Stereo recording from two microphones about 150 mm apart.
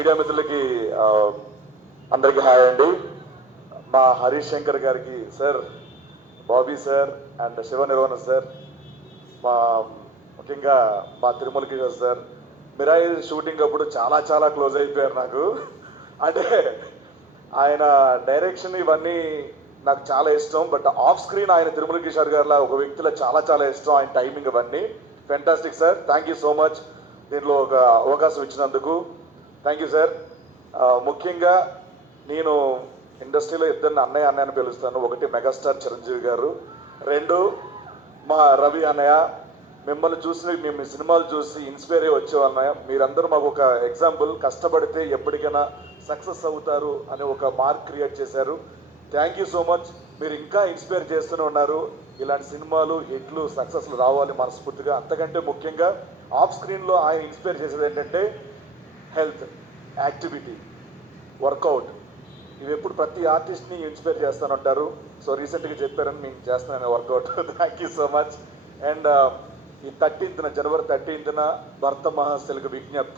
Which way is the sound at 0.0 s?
30° right (ahead or behind).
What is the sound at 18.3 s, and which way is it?
A man's voice, 30° right (ahead or behind).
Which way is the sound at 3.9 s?
30° right (ahead or behind).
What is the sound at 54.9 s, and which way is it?
Speech, 30° right (ahead or behind).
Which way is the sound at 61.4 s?
30° right (ahead or behind).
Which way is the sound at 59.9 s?
30° right (ahead or behind).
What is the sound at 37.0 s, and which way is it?
A man's voice, 25° right (ahead or behind).